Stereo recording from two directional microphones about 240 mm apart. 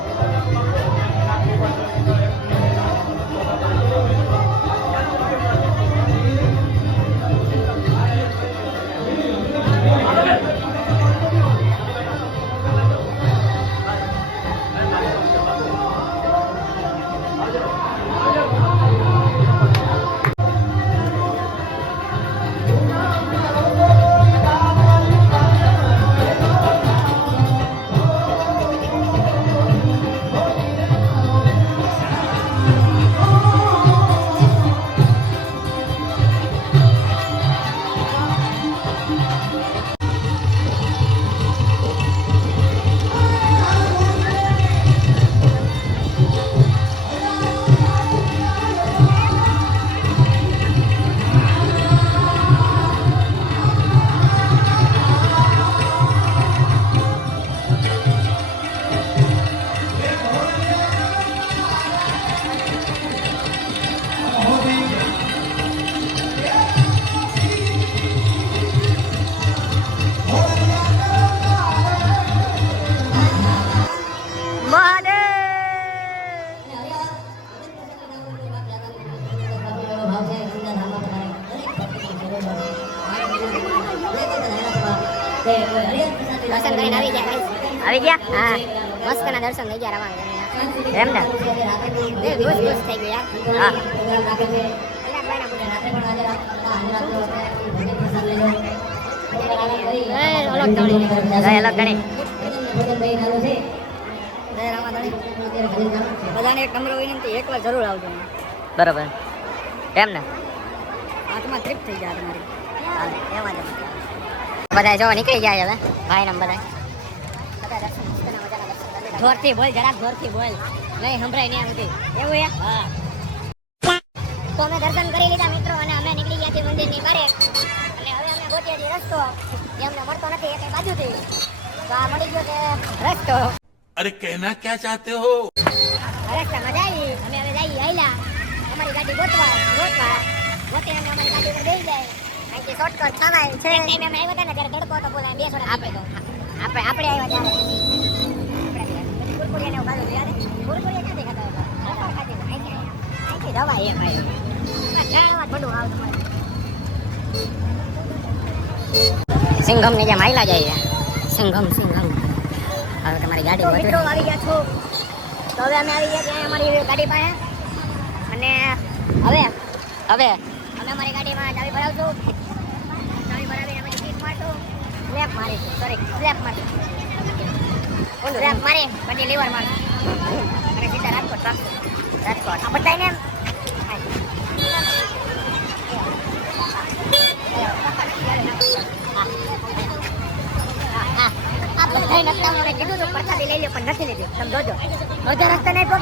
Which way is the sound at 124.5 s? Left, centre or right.
Centre.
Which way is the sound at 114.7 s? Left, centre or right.
Centre.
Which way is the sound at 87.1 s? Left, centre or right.
Centre.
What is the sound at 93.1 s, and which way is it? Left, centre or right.
Speech, centre.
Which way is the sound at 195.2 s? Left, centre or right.
Centre.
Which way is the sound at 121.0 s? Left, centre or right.
Right.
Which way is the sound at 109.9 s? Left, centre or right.
Centre.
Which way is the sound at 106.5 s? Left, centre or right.
Right.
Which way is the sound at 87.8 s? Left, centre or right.
Centre.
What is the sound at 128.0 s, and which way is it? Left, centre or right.
Vehicle, right.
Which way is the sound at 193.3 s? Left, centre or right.
Centre.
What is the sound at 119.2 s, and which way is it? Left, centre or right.
Speech, right.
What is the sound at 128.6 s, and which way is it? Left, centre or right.
Music, centre.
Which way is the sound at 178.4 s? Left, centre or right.
Centre.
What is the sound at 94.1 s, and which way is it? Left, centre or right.
A man's voice, right.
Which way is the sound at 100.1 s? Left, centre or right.
Centre.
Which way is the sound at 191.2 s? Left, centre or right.
Centre.